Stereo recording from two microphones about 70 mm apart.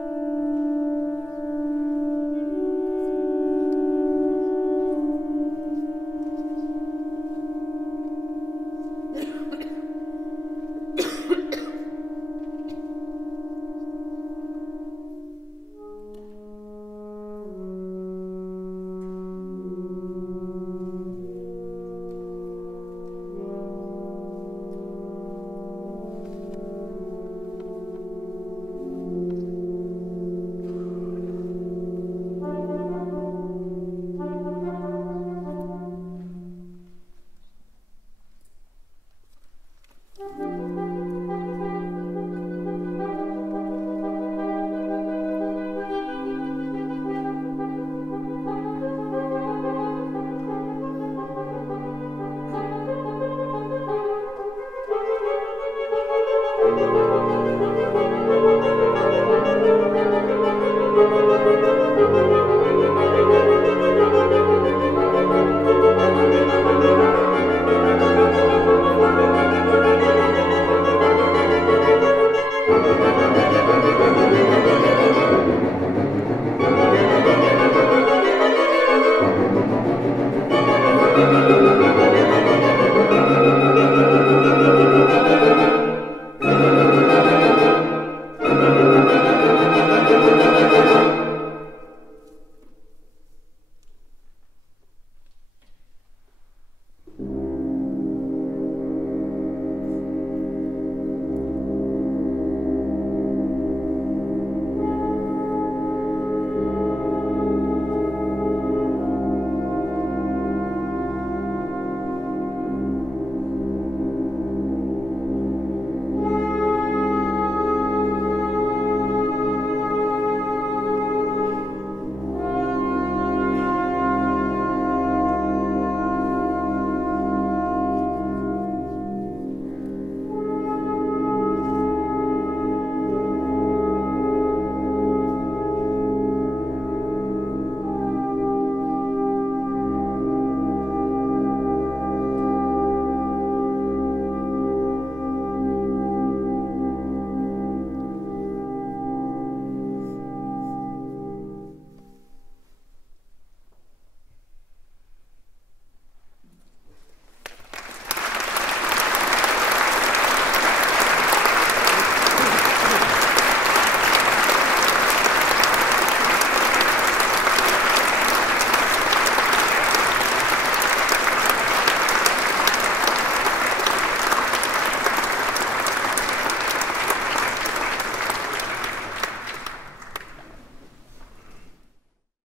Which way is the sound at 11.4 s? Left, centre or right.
Right.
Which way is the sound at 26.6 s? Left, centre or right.
Left.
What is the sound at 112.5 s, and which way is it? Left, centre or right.
Ambient music, centre.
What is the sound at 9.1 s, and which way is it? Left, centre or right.
Music, right.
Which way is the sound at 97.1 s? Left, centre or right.
Centre.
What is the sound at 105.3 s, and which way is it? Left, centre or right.
Music, centre.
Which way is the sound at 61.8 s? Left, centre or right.
Centre.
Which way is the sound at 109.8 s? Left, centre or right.
Centre.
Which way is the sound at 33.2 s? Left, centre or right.
Centre.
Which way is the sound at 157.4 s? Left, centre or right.
Centre.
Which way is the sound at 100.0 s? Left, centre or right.
Centre.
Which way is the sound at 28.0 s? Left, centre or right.
Centre.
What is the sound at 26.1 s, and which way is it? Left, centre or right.
Music, centre.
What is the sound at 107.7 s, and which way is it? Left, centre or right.
Brass instrument, centre.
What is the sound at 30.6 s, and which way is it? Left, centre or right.
Gong, centre.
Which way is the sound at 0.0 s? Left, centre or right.
Centre.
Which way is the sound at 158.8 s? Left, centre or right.
Centre.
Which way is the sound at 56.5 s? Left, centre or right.
Centre.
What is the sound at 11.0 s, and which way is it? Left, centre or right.
Cough, right.